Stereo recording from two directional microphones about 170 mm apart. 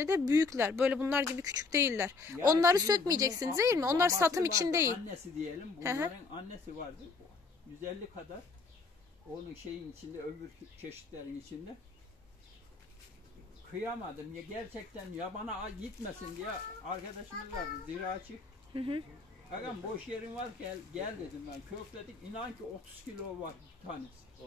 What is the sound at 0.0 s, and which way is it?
Speech, 15° right (ahead or behind).